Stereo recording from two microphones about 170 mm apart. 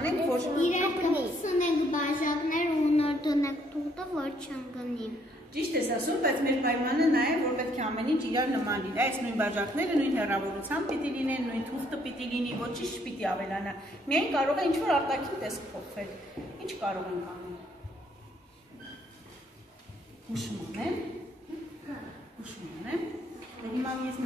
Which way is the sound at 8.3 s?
25° right (ahead or behind).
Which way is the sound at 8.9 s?
10° right (ahead or behind).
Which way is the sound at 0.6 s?
45° left (ahead or behind).